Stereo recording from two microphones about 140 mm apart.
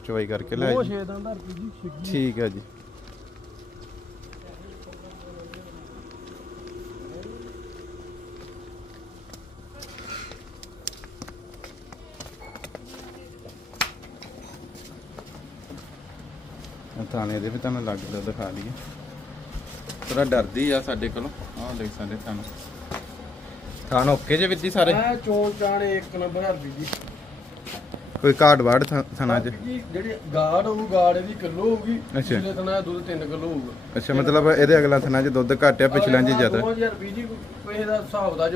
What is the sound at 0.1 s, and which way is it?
Speech, 15° left (ahead or behind).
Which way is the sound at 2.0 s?
20° left (ahead or behind).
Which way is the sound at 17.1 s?
25° left (ahead or behind).